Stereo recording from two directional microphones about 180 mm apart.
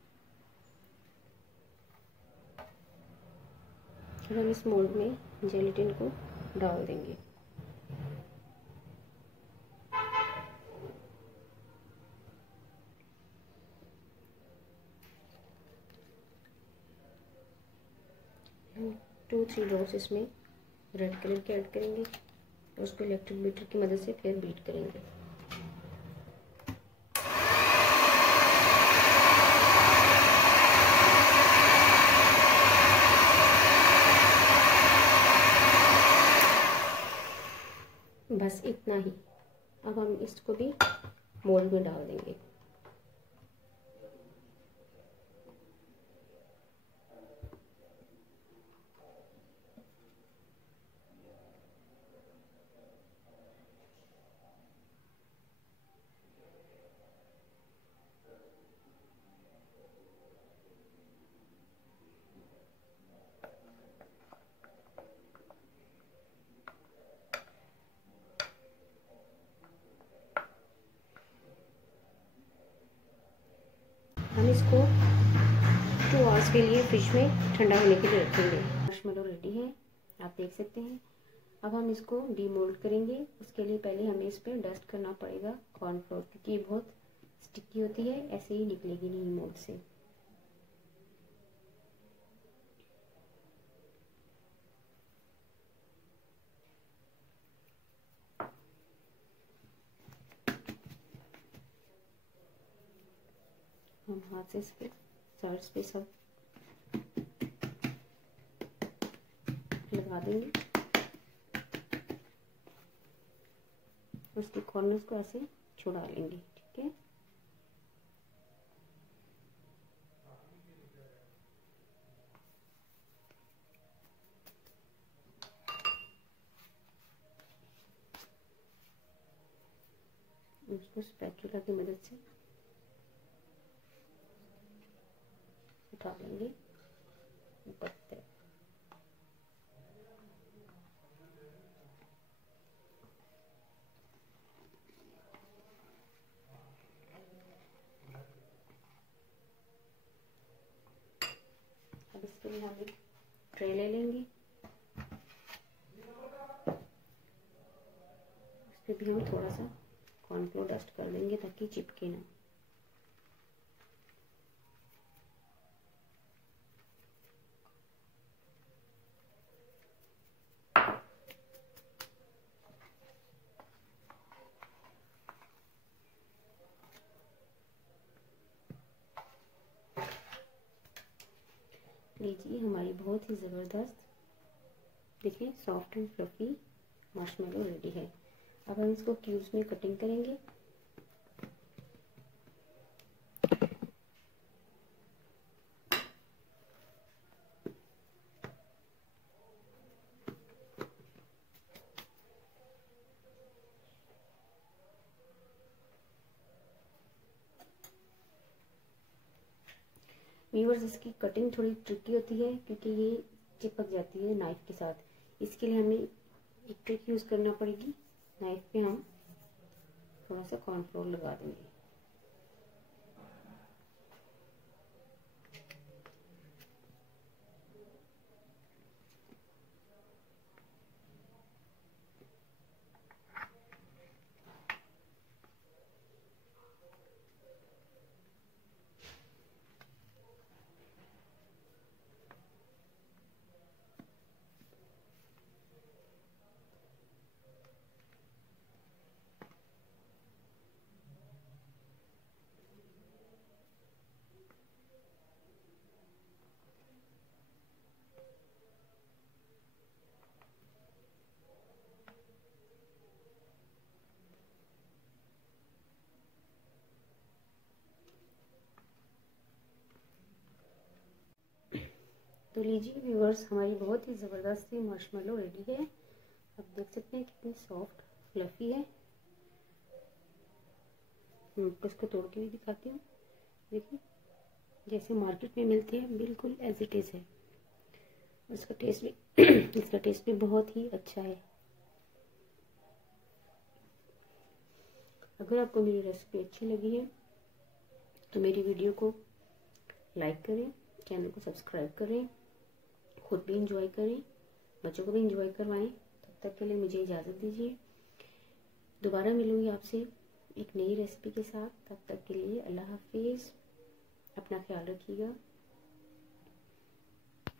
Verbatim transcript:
और हम इस मोल्ड में जेलेटिन को डाल देंगे। टू थ्री ड्रॉप्स इसमें रेड कलर के ऐड करेंगे और उसको इलेक्ट्रिक बीटर की मदद से फिर बीट करेंगे। बस इतना ही। अब हम इसको भी मोल्ड में डाल देंगे। हम इसको टू आवर्स के लिए फ्रिज में ठंडा होने के लिए रखेंगे। मार्शमेलो रेडी है, आप देख सकते हैं। अब हम इसको डीमोल्ड करेंगे। उसके लिए पहले हमें इस पर डस्ट करना पड़ेगा कॉर्नफ्लोर, क्योंकि ये बहुत स्टिकी होती है, ऐसे ही निकलेगी नहीं मोल्ड से। हम हाथ से इस पे साइड्स पे सब लगा देंगे। उसके कॉर्नर्स को ऐसे छुड़ा लेंगे, ठीक है। उसको स्पैचुला की मदद से उठा लेंगे ऊपर तक। अब इसके लिए हम एक ट्रे ले लेंगे। उस पर भी हम थोड़ा सा कॉर्नफ्लोर डस्ट कर देंगे ताकि चिपके ना। लीजिए हमारी बहुत ही ज़बरदस्त, देखिए soft and fluffy marshmallow ready है। अब हम इसको क्यूब्स में कटिंग करेंगे। व्यूअर्स, इसकी कटिंग थोड़ी ट्रिकी होती है क्योंकि ये चिपक जाती है नाइफ के साथ। इसके लिए हमें एक ट्रिक यूज़ करना पड़ेगी। नाइफ पे हम थोड़ा सा कॉर्नफ्लोर लगा देंगे। तो लीजिए व्यूअर्स, हमारी बहुत ही ज़बरदस्त सी मार्शमेलो रेडी है। आप देख सकते हैं कितनी सॉफ्ट फ्लफी है। मैं इसको तोड़ के भी दिखाती हूँ। देखिए जैसे मार्केट में मिलती है बिल्कुल एज इट इज़ है। इसका टेस्ट भी इसका टेस्ट भी बहुत ही अच्छा है। अगर आपको मेरी रेसिपी अच्छी लगी है तो मेरी वीडियो को लाइक करें, चैनल को सब्सक्राइब करें, खुद भी इंजॉय करें, बच्चों को भी इंजॉय करवाएं। तब तक के लिए मुझे इजाज़त दीजिए। दोबारा मिलूंगी आपसे एक नई रेसिपी के साथ। तब तक के लिए अल्लाह हाफिज़। अपना ख्याल रखिएगा।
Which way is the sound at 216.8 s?
50° left (ahead or behind).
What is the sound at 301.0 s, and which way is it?
Speech, 40° left (ahead or behind).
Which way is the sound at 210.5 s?
35° left (ahead or behind).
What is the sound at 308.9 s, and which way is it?
Speech, 35° left (ahead or behind).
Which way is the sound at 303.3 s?
35° left (ahead or behind).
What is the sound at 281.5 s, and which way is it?
Speech, 40° left (ahead or behind).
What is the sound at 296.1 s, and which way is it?
Speech, 35° left (ahead or behind).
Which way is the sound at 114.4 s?
35° left (ahead or behind).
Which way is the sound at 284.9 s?
40° left (ahead or behind).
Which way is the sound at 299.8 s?
35° left (ahead or behind).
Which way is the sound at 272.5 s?
35° left (ahead or behind).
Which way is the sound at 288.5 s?
40° left (ahead or behind).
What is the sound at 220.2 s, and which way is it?
Speech, 40° left (ahead or behind).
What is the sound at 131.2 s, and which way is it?
Speech, 40° left (ahead or behind).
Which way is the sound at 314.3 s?
35° left (ahead or behind).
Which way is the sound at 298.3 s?
35° left (ahead or behind).